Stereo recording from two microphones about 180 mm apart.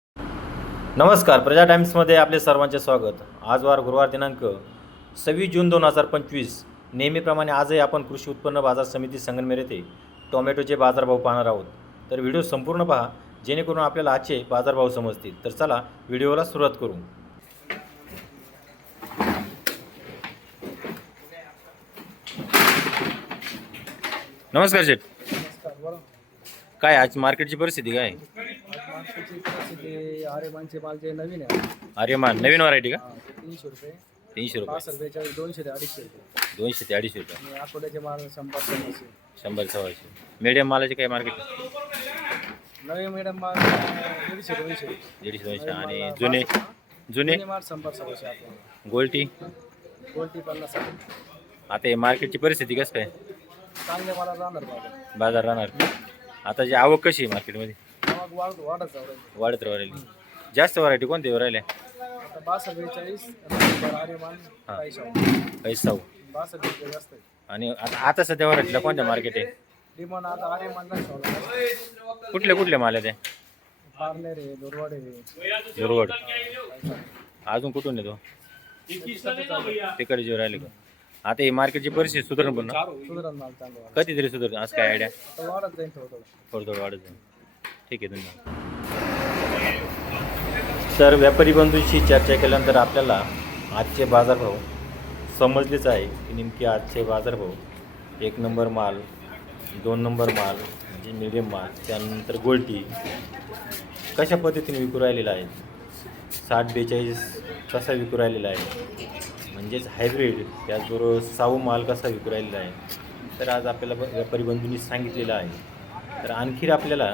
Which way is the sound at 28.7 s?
45° right (ahead or behind).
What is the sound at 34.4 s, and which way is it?
Speech, 10° right (ahead or behind).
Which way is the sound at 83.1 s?
5° left (ahead or behind).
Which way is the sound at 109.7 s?
10° left (ahead or behind).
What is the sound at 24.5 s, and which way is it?
Speech, centre (ahead or behind).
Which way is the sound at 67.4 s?
10° right (ahead or behind).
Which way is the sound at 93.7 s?
10° left (ahead or behind).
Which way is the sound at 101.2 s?
10° left (ahead or behind).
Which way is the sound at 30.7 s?
30° right (ahead or behind).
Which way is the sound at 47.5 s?
20° right (ahead or behind).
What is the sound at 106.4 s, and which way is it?
A man's voice, 10° left (ahead or behind).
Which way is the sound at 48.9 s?
10° right (ahead or behind).